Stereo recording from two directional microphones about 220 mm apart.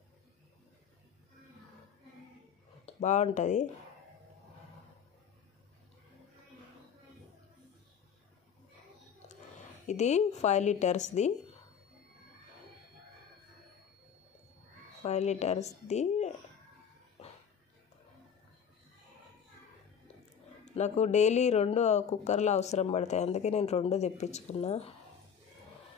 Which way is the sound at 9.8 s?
30° left (ahead or behind).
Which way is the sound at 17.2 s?
30° left (ahead or behind).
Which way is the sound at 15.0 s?
30° left (ahead or behind).